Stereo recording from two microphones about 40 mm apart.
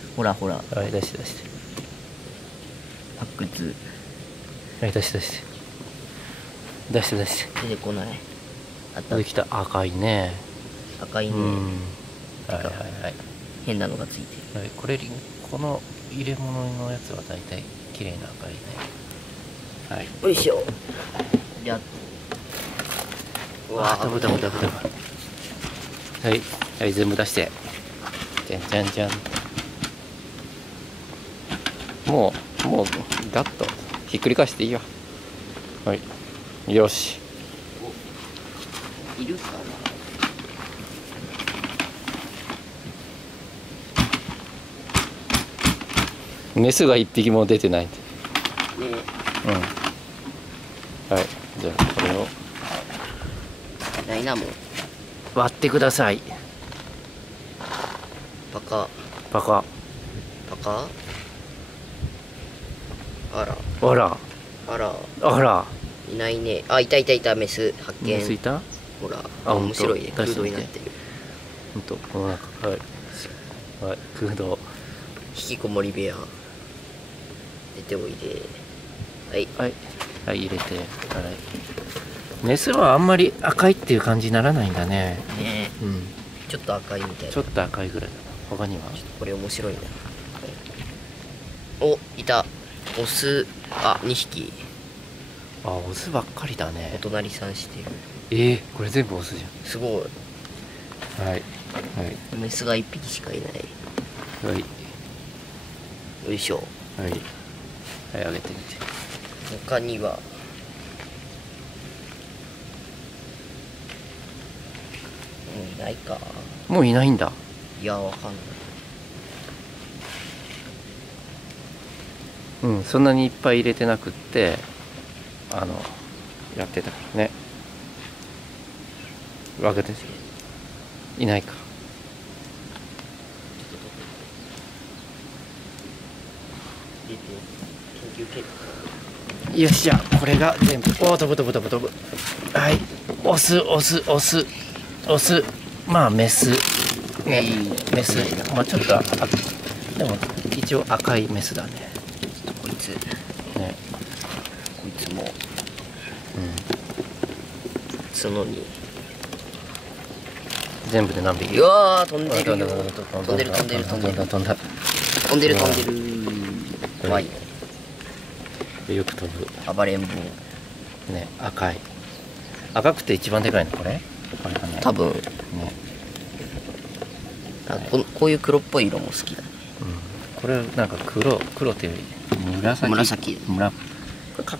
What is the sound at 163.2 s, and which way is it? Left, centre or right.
Speech, centre.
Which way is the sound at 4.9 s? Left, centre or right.
Right.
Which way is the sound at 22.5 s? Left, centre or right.
Right.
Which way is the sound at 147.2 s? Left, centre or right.
Centre.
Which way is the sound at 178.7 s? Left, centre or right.
Centre.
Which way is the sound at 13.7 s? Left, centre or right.
Left.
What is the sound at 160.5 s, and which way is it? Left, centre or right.
Vehicle, centre.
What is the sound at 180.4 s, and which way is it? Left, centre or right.
Speech, centre.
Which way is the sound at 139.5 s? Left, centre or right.
Centre.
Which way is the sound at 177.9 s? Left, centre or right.
Centre.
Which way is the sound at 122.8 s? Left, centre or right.
Centre.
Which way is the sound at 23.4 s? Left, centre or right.
Centre.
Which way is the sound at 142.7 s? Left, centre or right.
Centre.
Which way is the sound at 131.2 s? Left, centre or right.
Centre.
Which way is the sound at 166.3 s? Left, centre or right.
Centre.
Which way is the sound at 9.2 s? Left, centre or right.
Centre.